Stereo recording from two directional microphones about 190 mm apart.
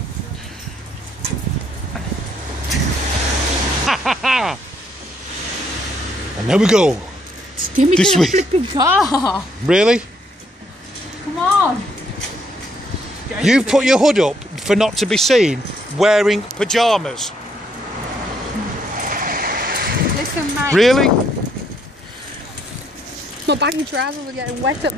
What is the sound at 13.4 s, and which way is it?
Speech, 5° right (ahead or behind).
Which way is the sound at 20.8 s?
Centre (ahead or behind).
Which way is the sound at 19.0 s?
45° right (ahead or behind).